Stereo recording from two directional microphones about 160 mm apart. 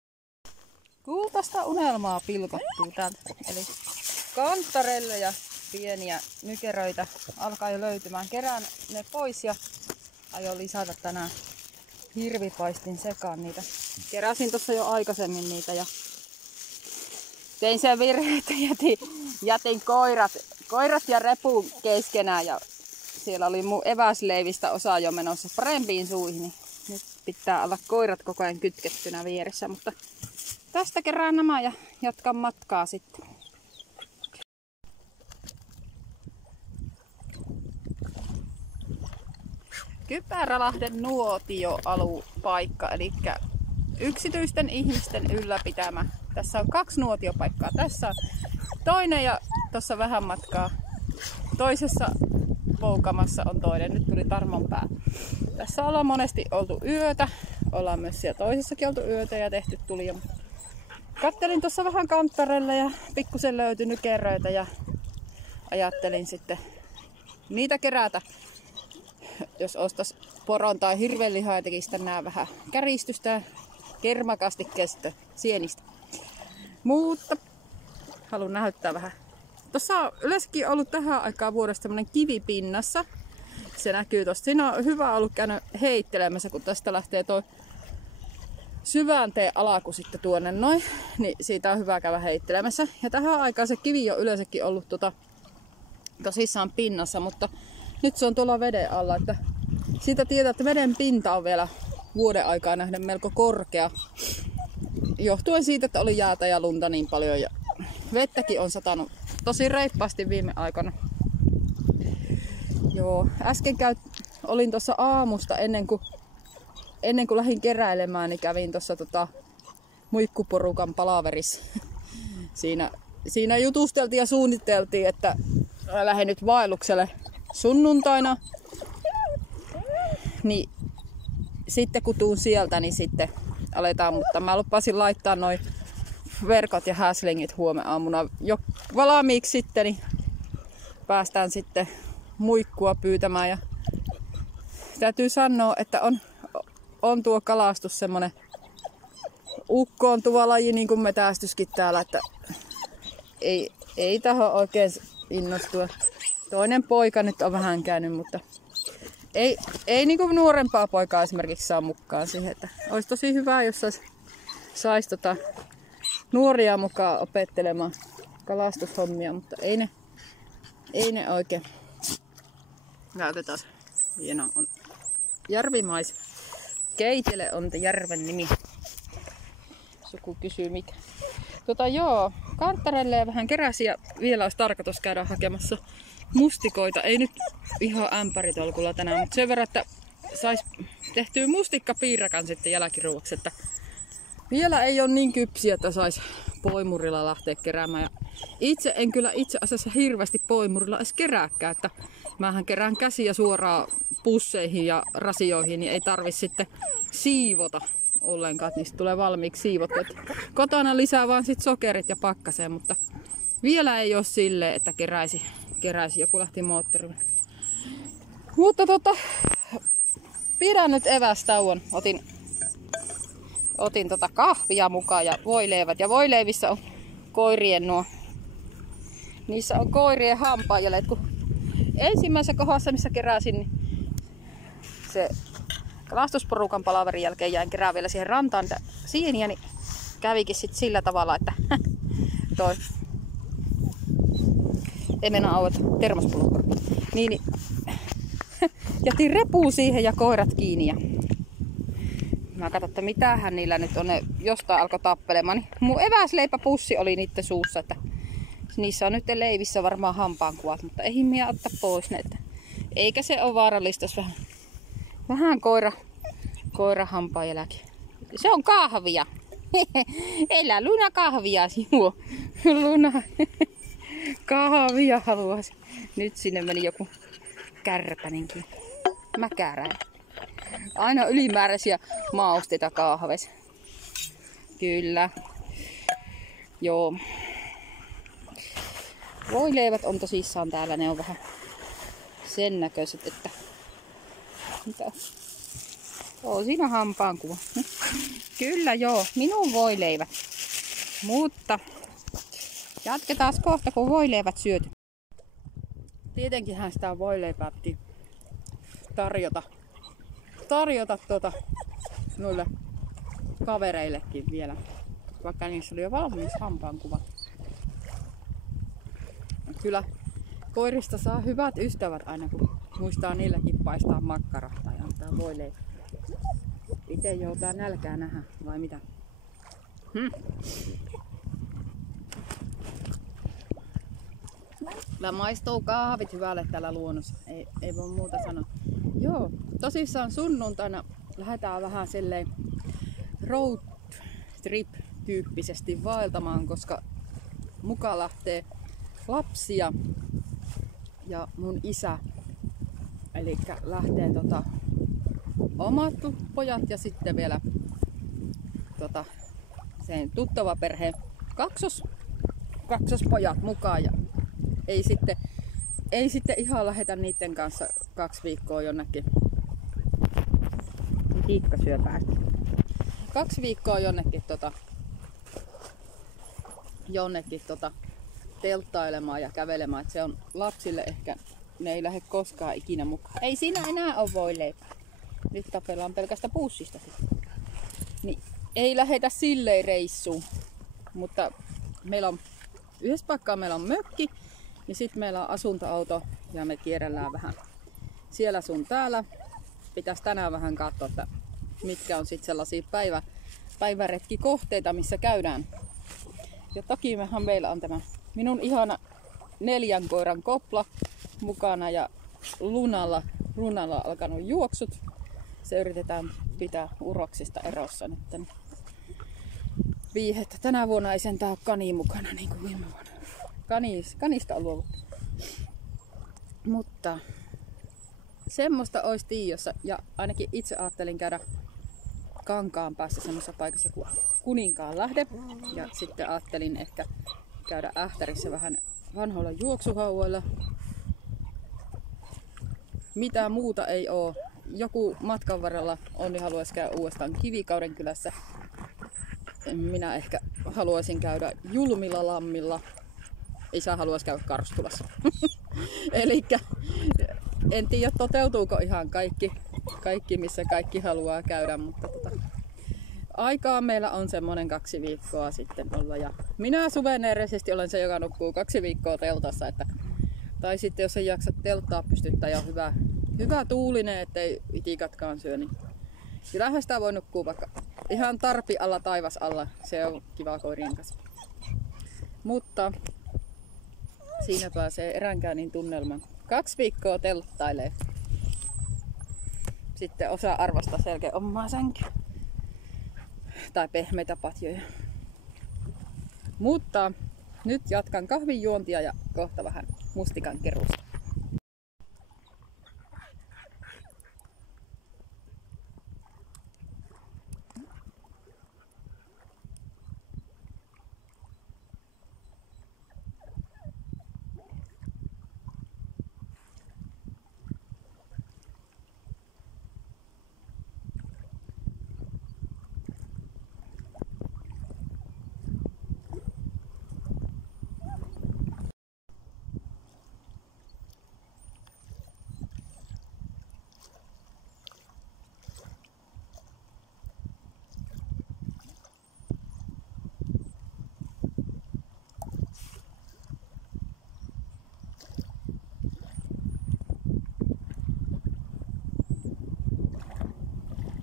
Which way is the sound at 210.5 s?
40° right (ahead or behind).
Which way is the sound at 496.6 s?
30° right (ahead or behind).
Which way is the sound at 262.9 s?
35° right (ahead or behind).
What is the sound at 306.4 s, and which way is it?
Speech, 20° right (ahead or behind).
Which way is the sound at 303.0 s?
Centre (ahead or behind).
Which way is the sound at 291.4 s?
20° left (ahead or behind).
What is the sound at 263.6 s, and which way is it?
Speech, 35° right (ahead or behind).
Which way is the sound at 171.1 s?
25° right (ahead or behind).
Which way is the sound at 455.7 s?
30° right (ahead or behind).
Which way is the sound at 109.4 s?
5° right (ahead or behind).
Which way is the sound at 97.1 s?
35° right (ahead or behind).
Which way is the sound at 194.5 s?
20° right (ahead or behind).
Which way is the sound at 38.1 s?
35° left (ahead or behind).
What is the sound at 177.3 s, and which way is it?
Speech, 20° right (ahead or behind).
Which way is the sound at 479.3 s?
25° right (ahead or behind).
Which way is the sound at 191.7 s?
35° right (ahead or behind).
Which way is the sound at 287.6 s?
20° right (ahead or behind).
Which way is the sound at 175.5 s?
20° right (ahead or behind).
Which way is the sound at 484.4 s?
25° right (ahead or behind).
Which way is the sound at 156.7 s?
Centre (ahead or behind).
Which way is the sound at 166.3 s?
15° right (ahead or behind).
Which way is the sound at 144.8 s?
15° right (ahead or behind).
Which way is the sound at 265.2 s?
15° right (ahead or behind).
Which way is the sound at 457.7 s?
25° right (ahead or behind).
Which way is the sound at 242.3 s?
5° right (ahead or behind).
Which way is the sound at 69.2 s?
20° right (ahead or behind).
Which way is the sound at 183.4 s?
20° right (ahead or behind).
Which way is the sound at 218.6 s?
30° right (ahead or behind).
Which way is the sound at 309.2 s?
15° right (ahead or behind).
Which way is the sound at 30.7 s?
15° right (ahead or behind).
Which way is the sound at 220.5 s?
35° right (ahead or behind).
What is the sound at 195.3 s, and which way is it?
Speech, 30° right (ahead or behind).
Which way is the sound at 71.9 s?
25° right (ahead or behind).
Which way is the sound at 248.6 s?
15° right (ahead or behind).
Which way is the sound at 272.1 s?
20° right (ahead or behind).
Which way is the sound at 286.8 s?
30° right (ahead or behind).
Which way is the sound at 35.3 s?
80° left.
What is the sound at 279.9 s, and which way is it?
Clink, 25° left (ahead or behind).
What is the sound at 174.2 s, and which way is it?
Speech, 15° right (ahead or behind).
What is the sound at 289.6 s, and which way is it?
Speech, 25° right (ahead or behind).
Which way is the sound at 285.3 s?
20° left (ahead or behind).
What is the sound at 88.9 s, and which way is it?
Speech, 25° right (ahead or behind).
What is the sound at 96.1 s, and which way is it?
Speech, 25° right (ahead or behind).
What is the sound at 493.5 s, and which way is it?
Speech, 25° right (ahead or behind).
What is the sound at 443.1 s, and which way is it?
Speech, 30° right (ahead or behind).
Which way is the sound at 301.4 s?
10° right (ahead or behind).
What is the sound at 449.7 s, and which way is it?
Speech, 30° right (ahead or behind).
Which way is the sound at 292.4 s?
30° right (ahead or behind).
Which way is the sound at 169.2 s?
20° right (ahead or behind).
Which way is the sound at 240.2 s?
Centre (ahead or behind).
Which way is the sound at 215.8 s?
35° right (ahead or behind).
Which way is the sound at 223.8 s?
25° right (ahead or behind).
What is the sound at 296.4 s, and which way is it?
Speech, 20° right (ahead or behind).